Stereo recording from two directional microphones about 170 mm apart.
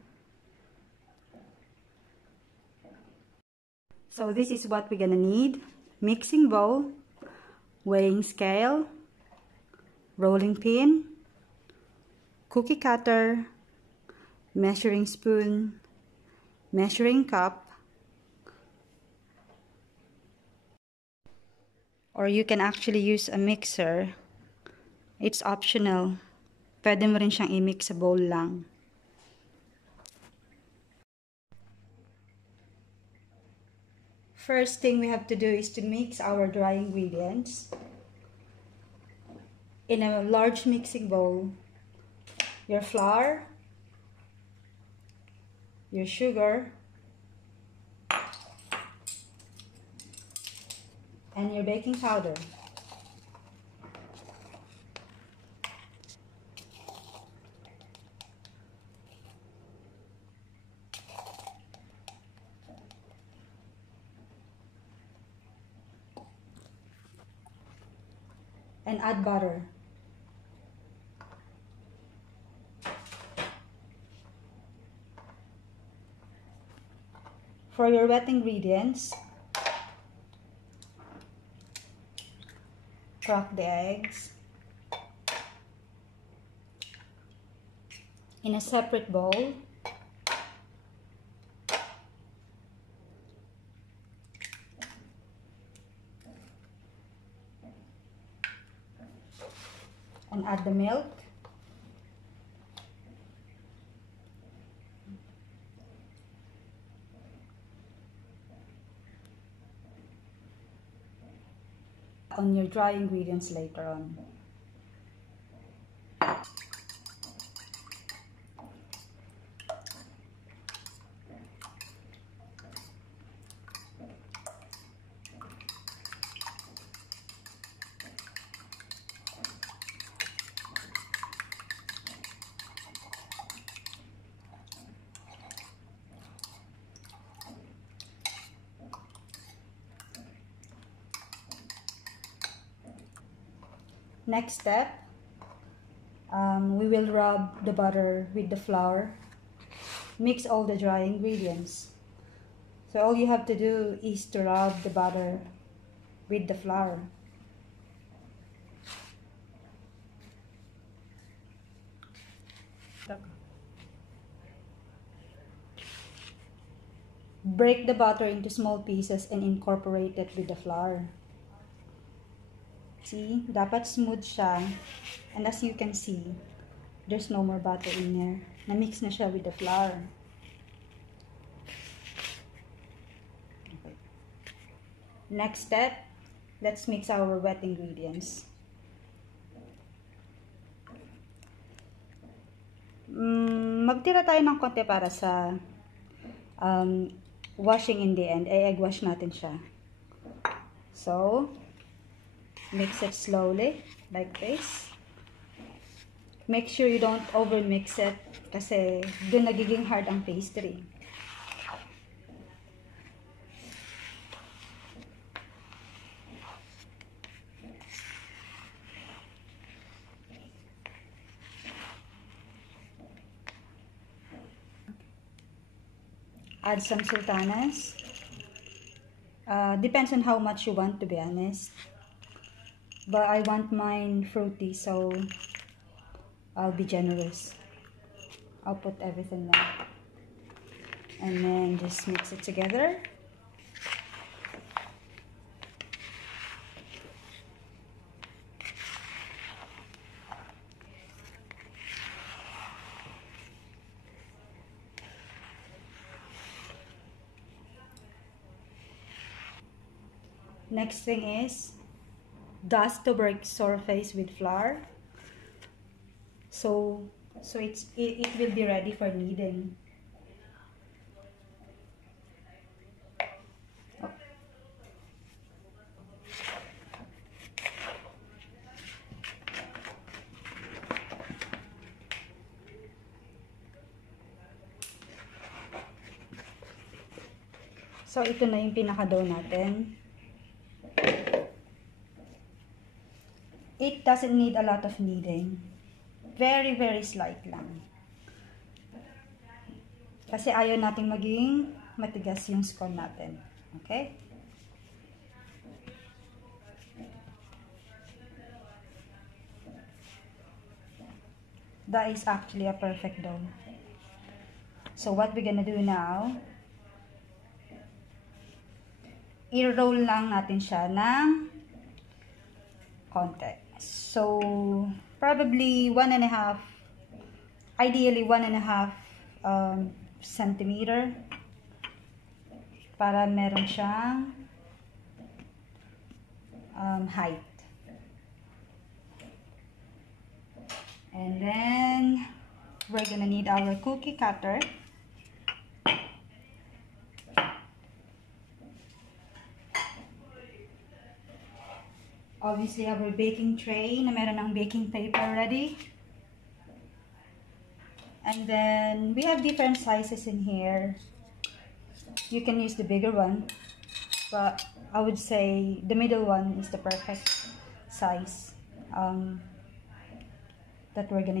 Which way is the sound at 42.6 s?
45° left (ahead or behind).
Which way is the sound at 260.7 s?
35° left (ahead or behind).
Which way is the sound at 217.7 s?
15° right (ahead or behind).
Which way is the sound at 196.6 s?
20° left (ahead or behind).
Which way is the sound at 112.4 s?
25° left (ahead or behind).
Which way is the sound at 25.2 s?
Centre (ahead or behind).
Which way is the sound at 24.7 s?
Centre (ahead or behind).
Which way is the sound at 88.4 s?
35° left (ahead or behind).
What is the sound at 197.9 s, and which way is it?
Speech, 20° left (ahead or behind).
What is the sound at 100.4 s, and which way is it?
Speech, 30° left (ahead or behind).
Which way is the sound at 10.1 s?
15° right (ahead or behind).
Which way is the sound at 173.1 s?
20° left (ahead or behind).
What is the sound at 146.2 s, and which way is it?
A woman's voice, 30° left (ahead or behind).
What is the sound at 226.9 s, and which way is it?
Speech, 35° left (ahead or behind).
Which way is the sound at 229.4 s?
40° left (ahead or behind).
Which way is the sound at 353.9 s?
15° left (ahead or behind).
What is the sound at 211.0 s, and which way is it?
Biting, 10° right (ahead or behind).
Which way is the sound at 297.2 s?
25° left (ahead or behind).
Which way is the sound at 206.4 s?
30° left (ahead or behind).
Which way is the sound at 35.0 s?
50° left (ahead or behind).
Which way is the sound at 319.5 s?
10° left (ahead or behind).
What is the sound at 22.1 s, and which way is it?
Speech, 5° left (ahead or behind).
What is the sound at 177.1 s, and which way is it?
A woman's voice, 25° left (ahead or behind).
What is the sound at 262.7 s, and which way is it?
A woman's voice, 45° left (ahead or behind).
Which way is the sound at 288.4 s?
25° left (ahead or behind).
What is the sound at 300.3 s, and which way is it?
A woman's voice, 20° left (ahead or behind).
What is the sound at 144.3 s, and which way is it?
A woman's voice, 40° left (ahead or behind).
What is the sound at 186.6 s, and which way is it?
Speech, 30° left (ahead or behind).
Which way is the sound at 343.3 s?
10° left (ahead or behind).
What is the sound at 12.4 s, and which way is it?
Speech, 20° right (ahead or behind).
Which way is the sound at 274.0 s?
35° left (ahead or behind).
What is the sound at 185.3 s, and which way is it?
Speech, 35° left (ahead or behind).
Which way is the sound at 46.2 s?
40° left (ahead or behind).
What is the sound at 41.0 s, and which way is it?
Speech, 65° left (ahead or behind).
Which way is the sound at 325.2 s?
15° left (ahead or behind).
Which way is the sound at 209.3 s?
30° left (ahead or behind).